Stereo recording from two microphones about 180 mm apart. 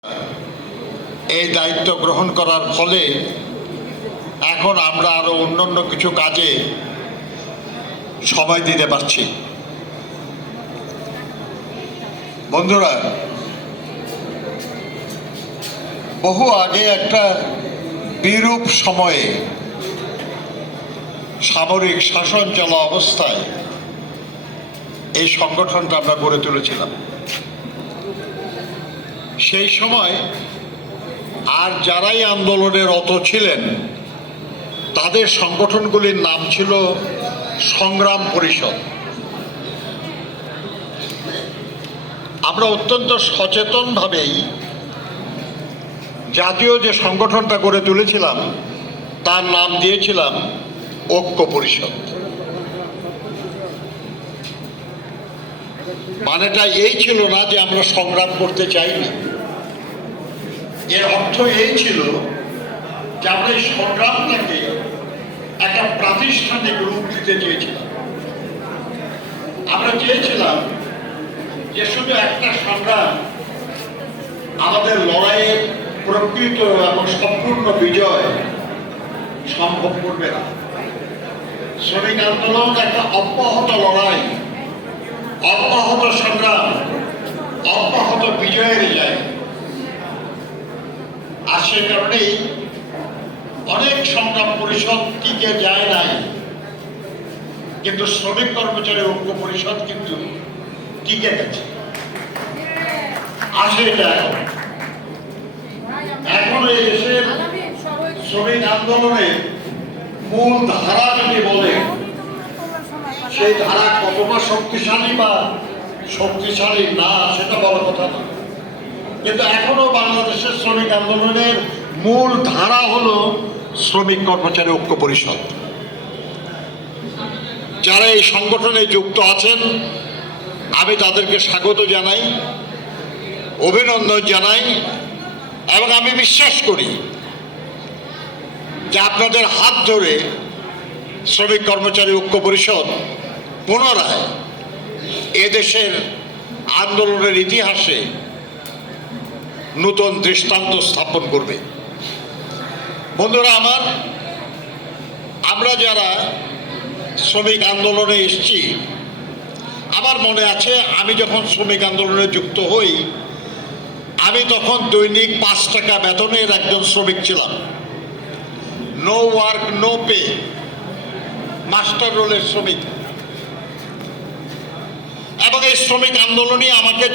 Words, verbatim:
এই দায়িত্ব গ্রহণ করার ফলে এখন আমরা আরো অন্যান্য কিছু কাজে সময় দিতে পারছি। বন্ধুরা, বহু আগে একটা বিরূপ সময়ে সামরিক শাসন চলা অবস্থায় এই সংগঠনটা আমরা গড়ে তুলেছিলাম। সেই সময় আর যারাই আন্দোলনে রত ছিলেন তাদের সংগঠনগুলির নাম ছিল সংগ্রাম পরিষদ। আমরা অত্যন্ত সচেতনভাবেই জাতীয় যে সংগঠনটা গড়ে তুলেছিলাম তার নাম দিয়েছিলাম ঐক্য পরিষদ। মানেটা এই ছিল না যে আমরা সংগ্রাম করতে চাইনি, এর অর্থ এই ছিল যে আমরা এই সংগ্রামটাকে একটা প্রাতিষ্ঠানিক রূপ দিতে চেয়েছিলাম। আমরা চেয়েছিলাম যে শুধু একটা সংগ্রাম আমাদের লড়াইয়ের প্রকৃত এবং সম্পূর্ণ বিজয় সম্ভব করবে না। শ্রমিক আন্দোলন একটা অব্যাহত লড়াই, অব্যাহত সংগ্রাম, অব্যাহত বিজয়ের জায়গা। আর সে কারণেই অনেক সংগ্রাম পরিষদ টিকে যায় নাই, কিন্তু শ্রমিক কর্মচারী ঐক্য পরিষদ কিন্তু টিকে গেছে। আসে যায় এখন এই দেশের শ্রমিক আন্দোলনের মূল ধারা যদি বলে, সেই ধারা কতটা শক্তিশালী বা শক্তিশালী না সেটা বড় কথা না, কিন্তু এখনো বাংলাদেশের শ্রমিক আন্দোলনের মূল ধারা হলো শ্রমিক কর্মচারী ঐক্য পরিষদ। যারা এই সংগঠনে যুক্ত আছেন আমি তাদেরকে স্বাগত জানাই, অভিনন্দন জানাই, এবং আমি বিশ্বাস করি যে আপনাদের হাত ধরে শ্রমিক কর্মচারী ঐক্য পরিষদ পুনরায় এদেশের আন্দোলনের ইতিহাসে নতুন দৃষ্টান্ত স্থাপন করবে। বন্ধুরা আমার, আমরা যারা শ্রমিক আন্দোলনে এসেছি, আমার মনে আছে আমি যখন শ্রমিক আন্দোলনে যুক্ত হই আমি তখন দৈনিক পাঁচ টাকা বেতনের একজন শ্রমিক ছিলাম। No work no pay, master রোলের শ্রমিক। এবং এই শ্রমিক আন্দোলনই আমাকে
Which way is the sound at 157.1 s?
90° left.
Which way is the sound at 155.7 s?
90° left.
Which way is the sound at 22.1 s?
90° left.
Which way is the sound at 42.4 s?
40° left (ahead or behind).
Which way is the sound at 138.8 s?
90° left.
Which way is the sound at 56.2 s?
80° left.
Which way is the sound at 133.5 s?
90° left.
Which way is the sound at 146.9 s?
90° left.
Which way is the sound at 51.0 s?
50° left (ahead or behind).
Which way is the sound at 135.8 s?
90° left.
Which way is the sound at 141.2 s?
90° left.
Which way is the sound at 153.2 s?
90° left.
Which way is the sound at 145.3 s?
90° left.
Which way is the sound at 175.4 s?
90° left.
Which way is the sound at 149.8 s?
90° left.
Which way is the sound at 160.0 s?
90° left.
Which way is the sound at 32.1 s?
90° left.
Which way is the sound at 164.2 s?
90° left.